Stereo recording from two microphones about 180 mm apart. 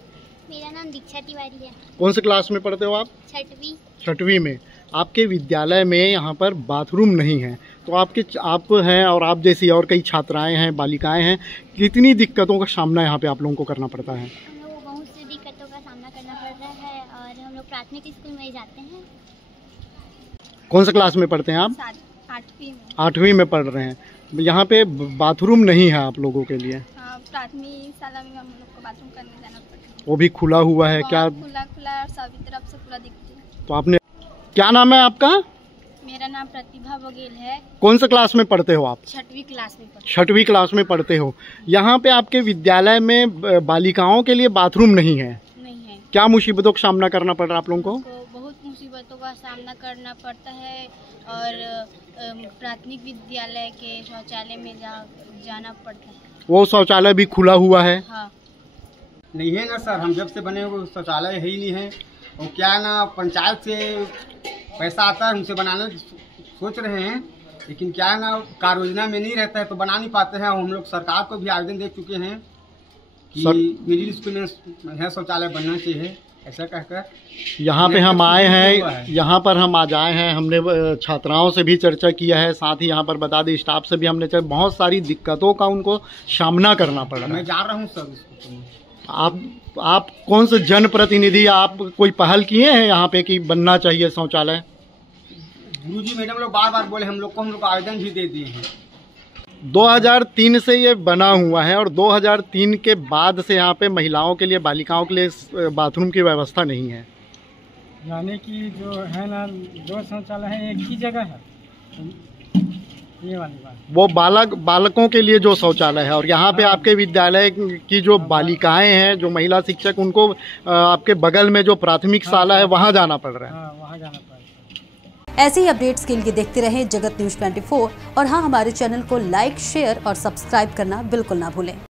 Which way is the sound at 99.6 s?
15° left (ahead or behind).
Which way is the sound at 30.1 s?
10° left (ahead or behind).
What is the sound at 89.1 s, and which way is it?
A man's voice, 10° left (ahead or behind).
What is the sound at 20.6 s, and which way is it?
Speech, 10° left (ahead or behind).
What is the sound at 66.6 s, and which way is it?
Speech, 10° left (ahead or behind).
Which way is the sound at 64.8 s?
10° left (ahead or behind).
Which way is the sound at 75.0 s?
15° left (ahead or behind).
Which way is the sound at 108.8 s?
15° left (ahead or behind).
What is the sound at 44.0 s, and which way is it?
Speech, 5° left (ahead or behind).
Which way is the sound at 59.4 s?
10° left (ahead or behind).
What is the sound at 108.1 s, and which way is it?
Speech, 5° left (ahead or behind).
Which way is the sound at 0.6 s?
5° left (ahead or behind).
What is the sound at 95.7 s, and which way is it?
A man's voice, 10° left (ahead or behind).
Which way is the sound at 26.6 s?
5° left (ahead or behind).